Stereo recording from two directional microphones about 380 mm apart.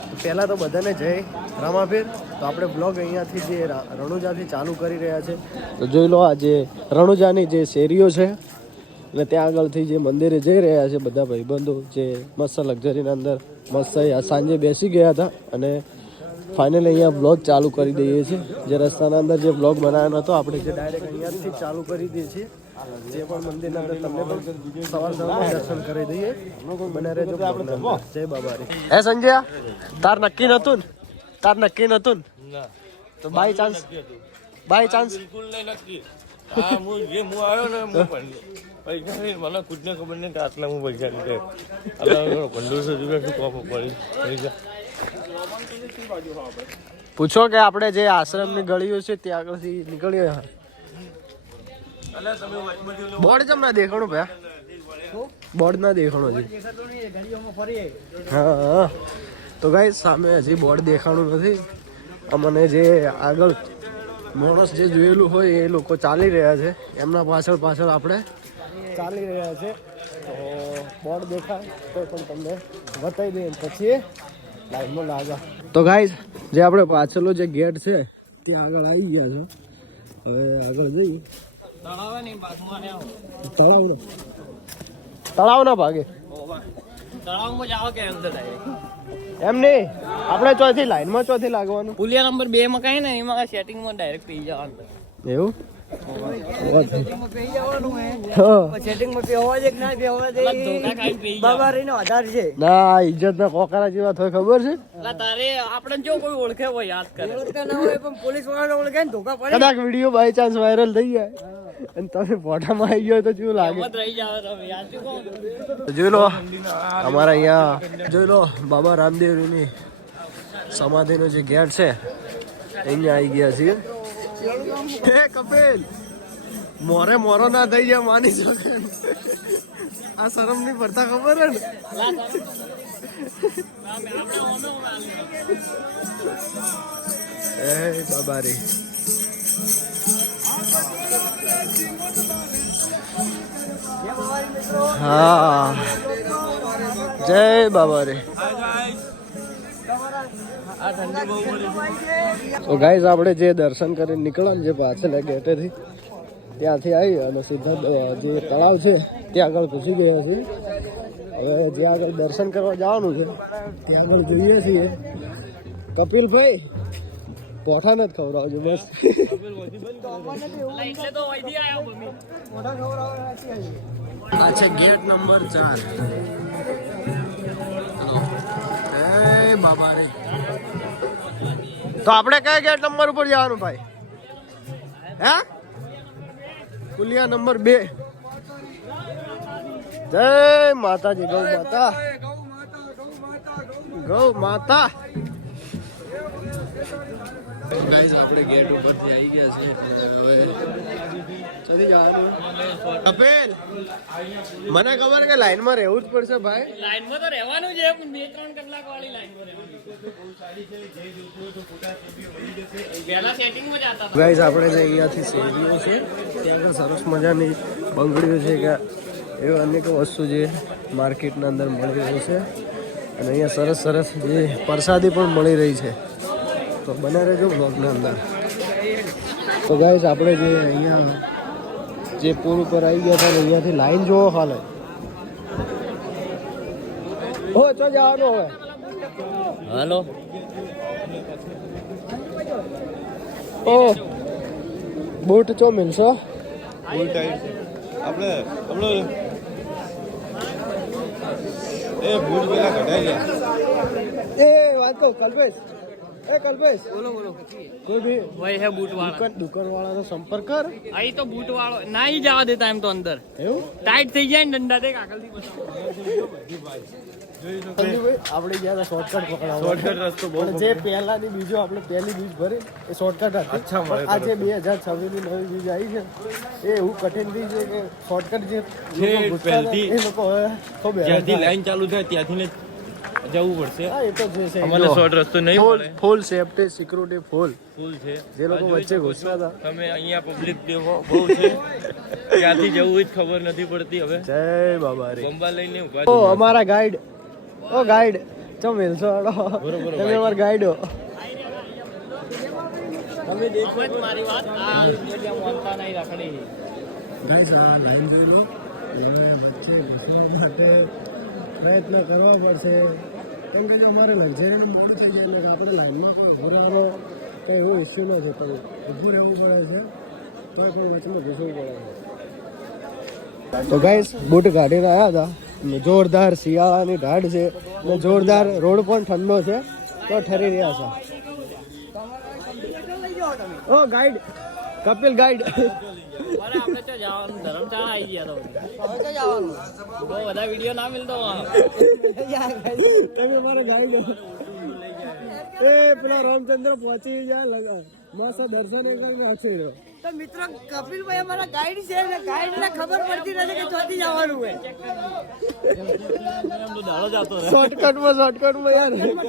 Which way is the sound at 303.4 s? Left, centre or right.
Left.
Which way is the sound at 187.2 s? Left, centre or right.
Centre.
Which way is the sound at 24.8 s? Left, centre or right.
Centre.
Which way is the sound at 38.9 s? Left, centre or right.
Centre.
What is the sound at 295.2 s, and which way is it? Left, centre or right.
A man's voice, left.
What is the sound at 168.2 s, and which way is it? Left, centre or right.
A man's voice, left.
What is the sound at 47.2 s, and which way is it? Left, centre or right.
Speech, centre.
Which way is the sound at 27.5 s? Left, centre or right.
Centre.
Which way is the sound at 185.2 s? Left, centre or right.
Centre.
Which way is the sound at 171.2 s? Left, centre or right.
Left.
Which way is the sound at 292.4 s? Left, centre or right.
Left.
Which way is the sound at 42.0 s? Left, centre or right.
Centre.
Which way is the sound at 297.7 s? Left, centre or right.
Centre.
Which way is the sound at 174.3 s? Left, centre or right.
Centre.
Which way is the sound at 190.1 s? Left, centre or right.
Centre.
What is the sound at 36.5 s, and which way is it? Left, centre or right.
A man's voice, centre.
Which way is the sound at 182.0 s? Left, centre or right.
Centre.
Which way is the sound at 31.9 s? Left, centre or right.
Centre.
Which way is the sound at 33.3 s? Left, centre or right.
Centre.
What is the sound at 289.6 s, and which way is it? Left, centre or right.
A man's voice, left.